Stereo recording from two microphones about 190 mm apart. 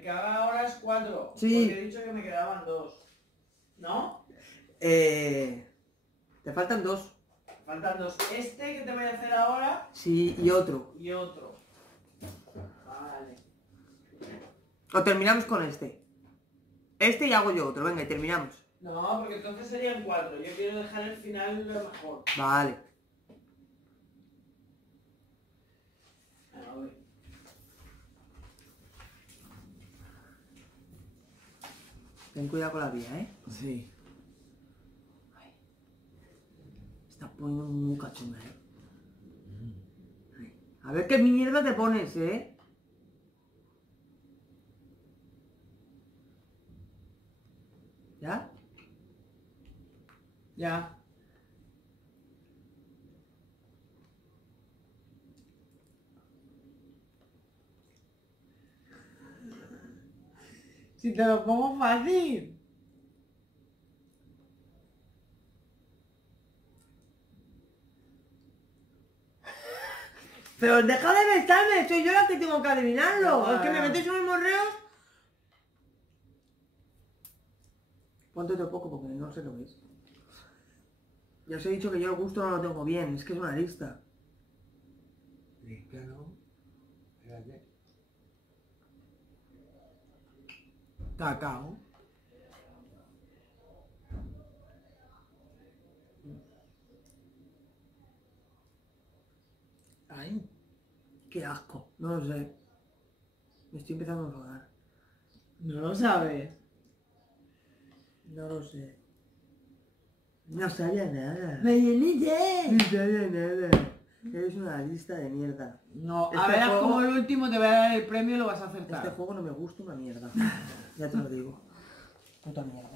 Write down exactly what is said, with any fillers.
Me quedaban ahora cuatro. Sí. Porque he dicho que me quedaban dos. ¿No? Eh... Te faltan dos. Faltan dos. Este que te voy a hacer ahora. Sí, y otro. Y otro. Vale. O terminamos con este. Este y hago yo otro. Venga, y terminamos. No, porque entonces serían cuatro. Yo quiero dejar el final lo mejor. Vale. A ver. Ten cuidado con la vía, ¿eh? Sí. Ay. Está poniendo muy cachonda, ¿eh? Ay. A ver qué mierda te pones, ¿eh? ¿Ya? Ya. Si te lo pongo fácil. Pero deja de besarme, soy yo la que tengo que adivinarlo. No, es que me metéis unos morreos. Ponte otro poco porque no sé lo que es. Ya os he dicho que yo el gusto no lo tengo bien, es que es una lista. Limpia, ¿no? Espérate. Cacao. Ay, qué asco, no lo sé. Me estoy empezando a enfadar. No lo sabes. No lo sé. No sabía nada. ¡Me llené! No sabía nada. Eres una lista de mierda. No, este a ver, juego, como el último te voy a dar el premio y lo vas a acertar. Este juego no me gusta una mierda. Ya te lo digo. Puta mierda.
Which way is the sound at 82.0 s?
Centre (ahead or behind).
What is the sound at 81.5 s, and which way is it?
A man's voice, 5° left (ahead or behind).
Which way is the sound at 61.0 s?
Centre (ahead or behind).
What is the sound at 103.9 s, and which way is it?
A man's voice, centre (ahead or behind).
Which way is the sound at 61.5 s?
Centre (ahead or behind).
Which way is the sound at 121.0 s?
20° left (ahead or behind).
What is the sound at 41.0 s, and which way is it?
Speech, centre (ahead or behind).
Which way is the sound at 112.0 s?
15° right (ahead or behind).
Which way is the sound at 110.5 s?
10° left (ahead or behind).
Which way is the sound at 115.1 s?
Centre (ahead or behind).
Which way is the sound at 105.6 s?
Centre (ahead or behind).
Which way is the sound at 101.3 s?
5° left (ahead or behind).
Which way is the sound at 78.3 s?
Centre (ahead or behind).